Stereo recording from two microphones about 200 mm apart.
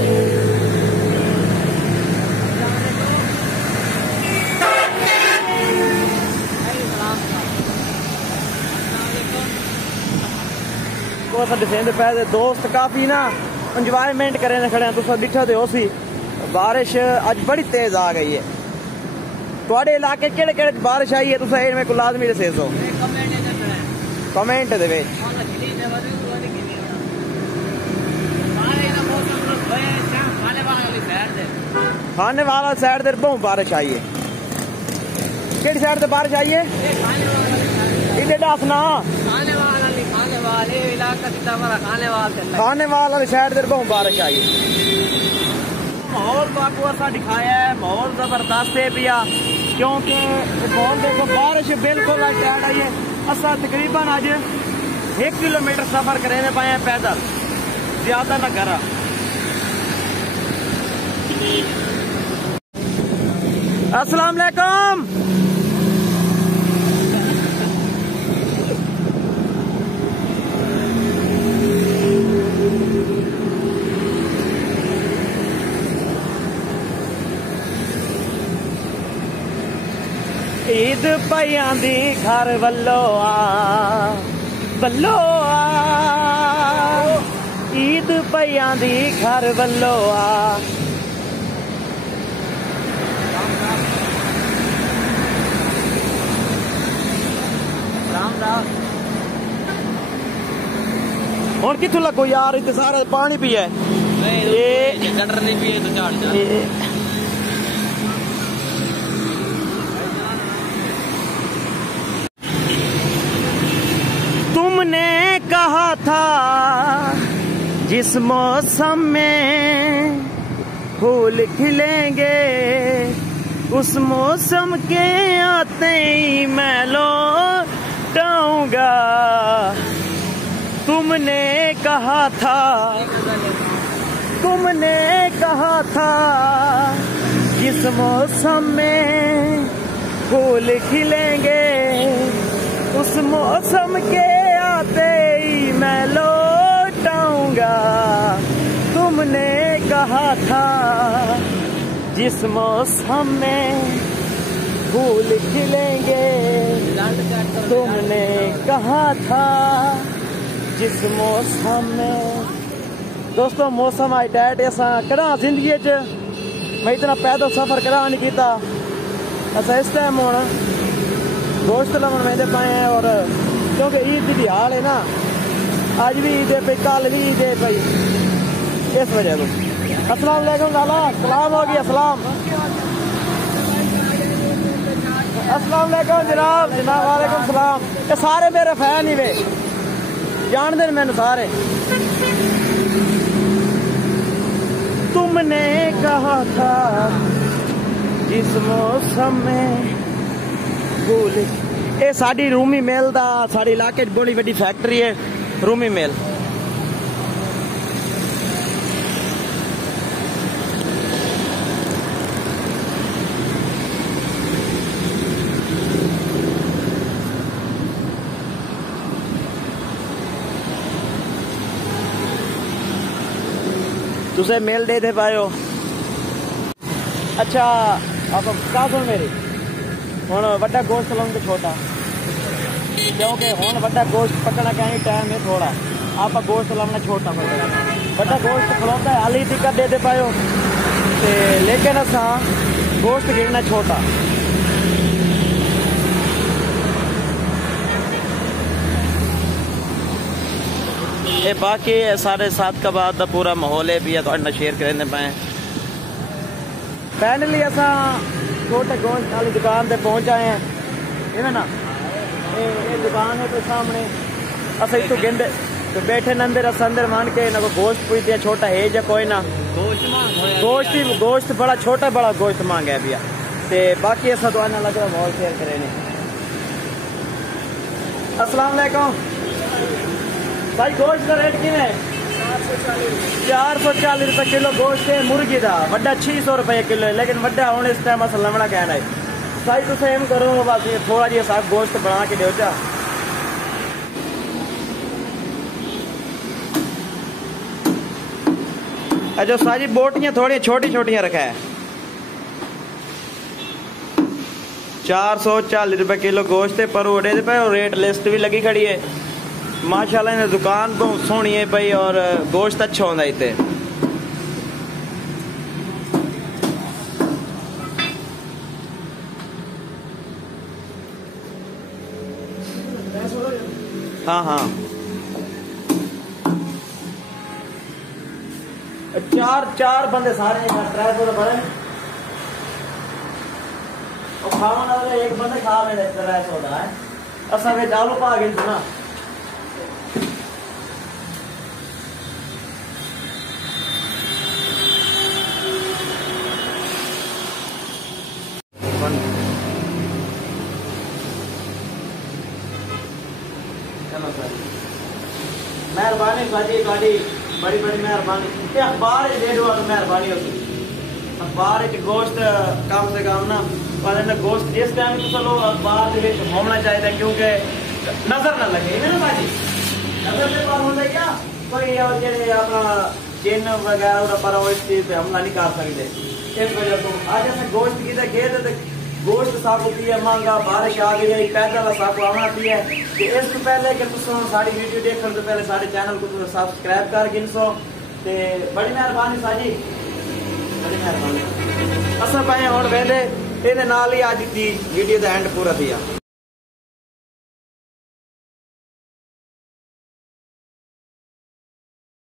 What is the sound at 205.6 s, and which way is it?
Speech, centre (ahead or behind).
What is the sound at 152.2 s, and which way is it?
Vehicle, 5° left (ahead or behind).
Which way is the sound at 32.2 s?
10° left (ahead or behind).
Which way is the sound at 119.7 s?
15° right (ahead or behind).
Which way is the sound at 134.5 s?
15° left (ahead or behind).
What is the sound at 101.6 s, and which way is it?
Speech, centre (ahead or behind).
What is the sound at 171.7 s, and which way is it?
Speech, 20° left (ahead or behind).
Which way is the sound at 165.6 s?
20° left (ahead or behind).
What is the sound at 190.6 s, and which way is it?
Speech, 10° left (ahead or behind).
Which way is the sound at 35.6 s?
15° left (ahead or behind).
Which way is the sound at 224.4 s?
25° left (ahead or behind).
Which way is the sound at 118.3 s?
5° right (ahead or behind).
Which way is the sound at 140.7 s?
10° left (ahead or behind).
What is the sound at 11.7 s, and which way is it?
Speech, 10° left (ahead or behind).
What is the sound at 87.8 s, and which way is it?
Vehicle, 10° left (ahead or behind).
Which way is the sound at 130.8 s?
5° left (ahead or behind).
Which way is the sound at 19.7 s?
15° left (ahead or behind).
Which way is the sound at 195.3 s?
Centre (ahead or behind).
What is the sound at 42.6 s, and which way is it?
Speech, 15° left (ahead or behind).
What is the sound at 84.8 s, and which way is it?
Music, 5° left (ahead or behind).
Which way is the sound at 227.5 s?
5° left (ahead or behind).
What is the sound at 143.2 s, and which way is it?
Vehicle, 10° left (ahead or behind).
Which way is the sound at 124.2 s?
5° right (ahead or behind).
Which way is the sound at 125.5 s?
5° right (ahead or behind).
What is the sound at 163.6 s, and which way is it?
Speech, 20° left (ahead or behind).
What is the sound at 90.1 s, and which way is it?
Speech, 10° left (ahead or behind).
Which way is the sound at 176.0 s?
20° left (ahead or behind).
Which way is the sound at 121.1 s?
15° right (ahead or behind).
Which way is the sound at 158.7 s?
20° left (ahead or behind).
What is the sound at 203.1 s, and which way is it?
Speech, 25° right (ahead or behind).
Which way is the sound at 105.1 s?
30° left (ahead or behind).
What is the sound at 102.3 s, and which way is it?
Speech, 15° left (ahead or behind).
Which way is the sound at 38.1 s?
15° left (ahead or behind).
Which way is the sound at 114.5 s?
5° left (ahead or behind).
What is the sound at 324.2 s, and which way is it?
Speech, 5° right (ahead or behind).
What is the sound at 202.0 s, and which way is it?
Speech, centre (ahead or behind).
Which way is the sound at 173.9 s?
25° left (ahead or behind).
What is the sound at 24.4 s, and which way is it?
Speech, 15° left (ahead or behind).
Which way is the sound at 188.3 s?
5° left (ahead or behind).